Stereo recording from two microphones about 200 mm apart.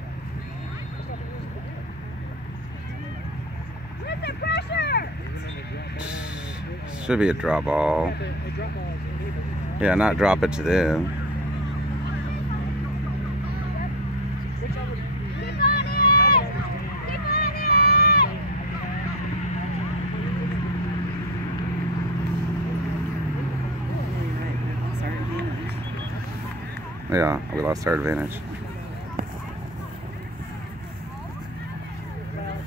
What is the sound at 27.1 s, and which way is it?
Speech, 15° right (ahead or behind).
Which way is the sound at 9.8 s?
5° right (ahead or behind).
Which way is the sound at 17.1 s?
50° left (ahead or behind).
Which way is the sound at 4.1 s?
55° left (ahead or behind).